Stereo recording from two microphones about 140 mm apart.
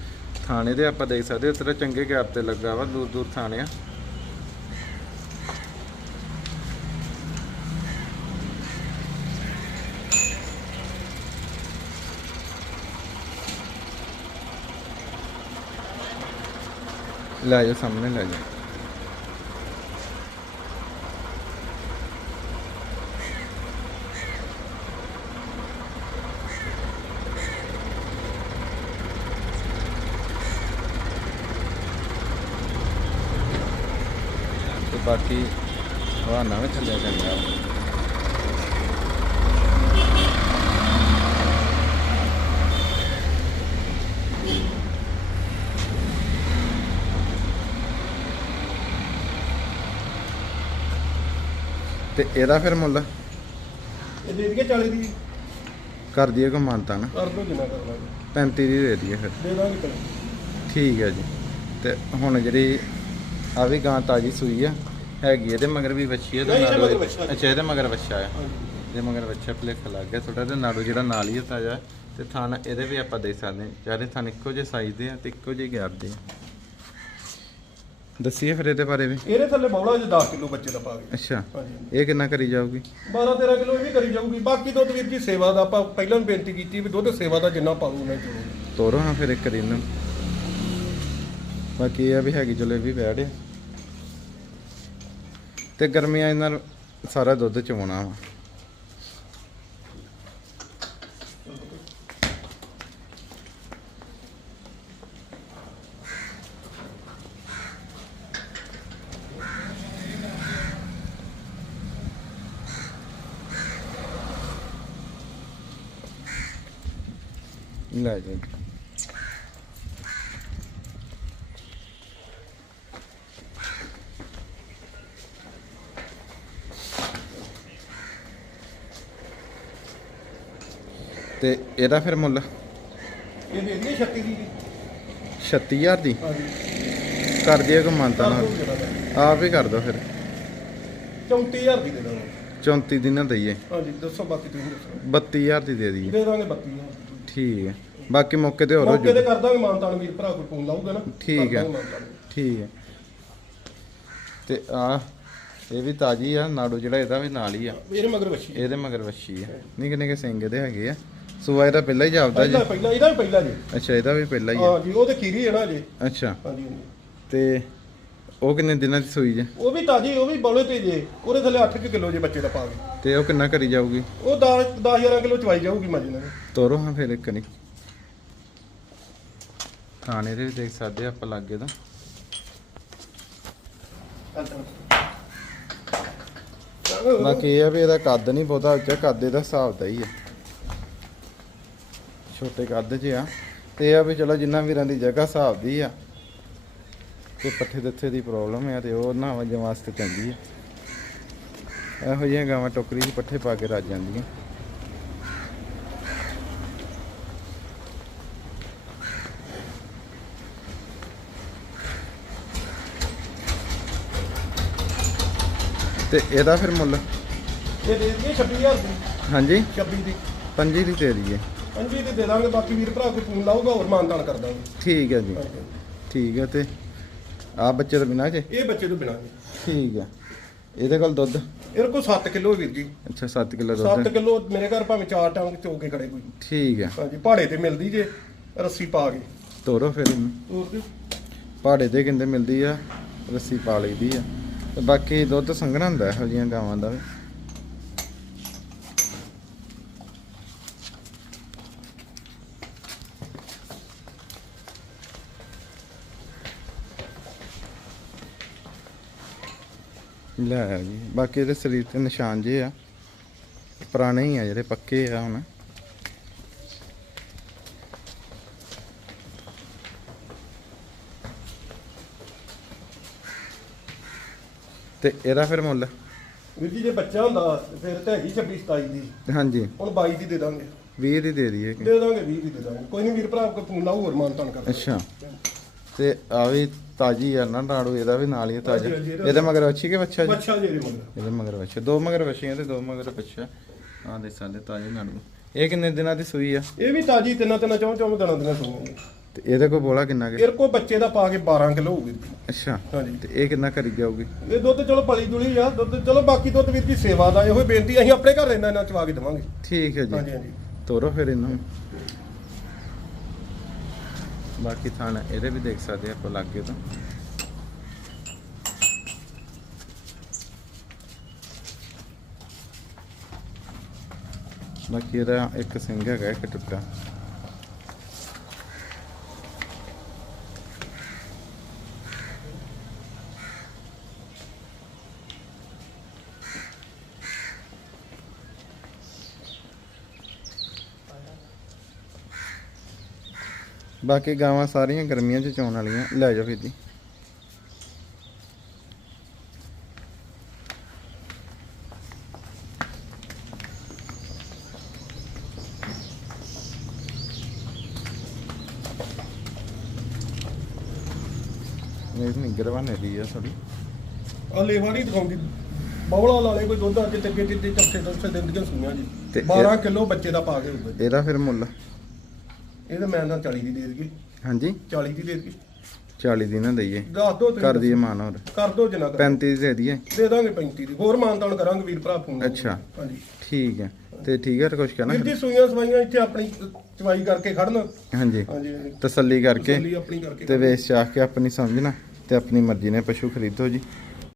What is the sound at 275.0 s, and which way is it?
A man's voice, 20° left (ahead or behind).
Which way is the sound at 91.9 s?
30° left (ahead or behind).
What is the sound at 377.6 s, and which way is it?
Speech, 15° left (ahead or behind).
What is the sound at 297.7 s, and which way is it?
Speech, 20° left (ahead or behind).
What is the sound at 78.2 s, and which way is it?
Speech, 45° left (ahead or behind).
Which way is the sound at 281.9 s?
5° left (ahead or behind).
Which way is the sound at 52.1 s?
20° left (ahead or behind).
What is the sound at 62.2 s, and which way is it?
Speech, 15° left (ahead or behind).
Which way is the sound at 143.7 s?
5° left (ahead or behind).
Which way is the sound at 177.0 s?
30° left (ahead or behind).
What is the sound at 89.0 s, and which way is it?
Speech, 20° left (ahead or behind).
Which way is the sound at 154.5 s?
30° left (ahead or behind).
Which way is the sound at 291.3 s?
15° left (ahead or behind).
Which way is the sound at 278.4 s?
5° left (ahead or behind).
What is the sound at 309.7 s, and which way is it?
A man's voice, 20° left (ahead or behind).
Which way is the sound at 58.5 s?
25° left (ahead or behind).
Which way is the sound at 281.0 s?
25° left (ahead or behind).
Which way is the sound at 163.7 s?
30° left (ahead or behind).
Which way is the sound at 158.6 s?
15° left (ahead or behind).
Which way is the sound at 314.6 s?
15° left (ahead or behind).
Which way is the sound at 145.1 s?
30° left (ahead or behind).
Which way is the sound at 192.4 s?
10° left (ahead or behind).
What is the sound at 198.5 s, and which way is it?
A man's voice, 15° left (ahead or behind).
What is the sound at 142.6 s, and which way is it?
A man's voice, 30° left (ahead or behind).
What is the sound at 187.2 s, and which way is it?
A man's voice, 35° left (ahead or behind).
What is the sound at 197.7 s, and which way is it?
A man's voice, 15° left (ahead or behind).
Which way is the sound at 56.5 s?
5° left (ahead or behind).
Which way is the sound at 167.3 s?
45° left (ahead or behind).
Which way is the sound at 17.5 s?
20° left (ahead or behind).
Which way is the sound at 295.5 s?
10° left (ahead or behind).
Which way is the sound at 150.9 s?
25° left (ahead or behind).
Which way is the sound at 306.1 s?
20° left (ahead or behind).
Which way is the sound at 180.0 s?
10° left (ahead or behind).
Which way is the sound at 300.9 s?
15° left (ahead or behind).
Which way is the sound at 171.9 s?
15° left (ahead or behind).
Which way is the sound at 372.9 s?
15° left (ahead or behind).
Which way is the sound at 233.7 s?
10° left (ahead or behind).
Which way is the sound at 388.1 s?
20° left (ahead or behind).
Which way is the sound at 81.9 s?
25° left (ahead or behind).